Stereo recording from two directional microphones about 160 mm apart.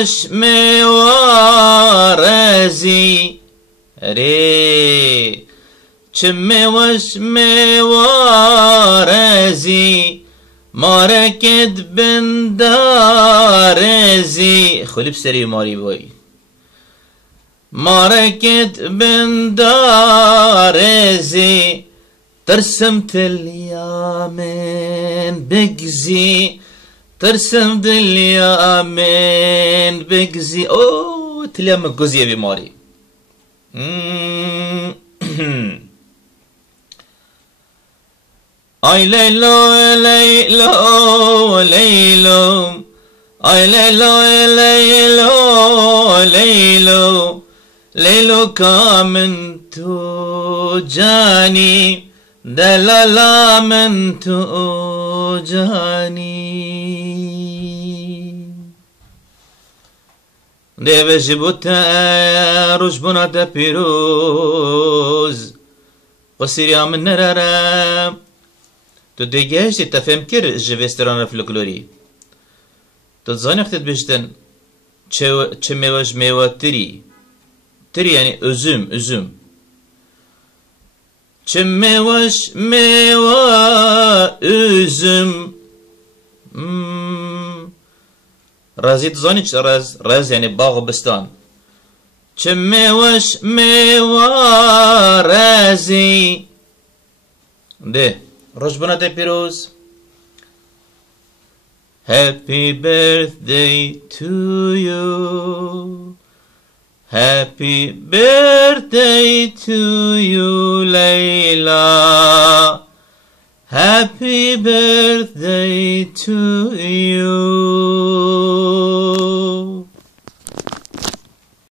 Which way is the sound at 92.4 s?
15° left (ahead or behind).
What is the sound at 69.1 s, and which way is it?
Mantra, 15° left (ahead or behind).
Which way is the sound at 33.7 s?
20° left (ahead or behind).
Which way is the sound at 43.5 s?
20° left (ahead or behind).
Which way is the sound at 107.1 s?
15° left (ahead or behind).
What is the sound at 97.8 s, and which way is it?
A man's voice, 20° left (ahead or behind).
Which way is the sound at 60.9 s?
15° left (ahead or behind).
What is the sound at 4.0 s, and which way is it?
Mantra, 15° left (ahead or behind).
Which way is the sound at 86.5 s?
15° left (ahead or behind).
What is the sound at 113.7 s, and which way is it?
Mantra, 15° left (ahead or behind).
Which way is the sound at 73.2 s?
20° left (ahead or behind).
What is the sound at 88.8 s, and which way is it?
Male singing, 15° left (ahead or behind).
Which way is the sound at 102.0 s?
15° left (ahead or behind).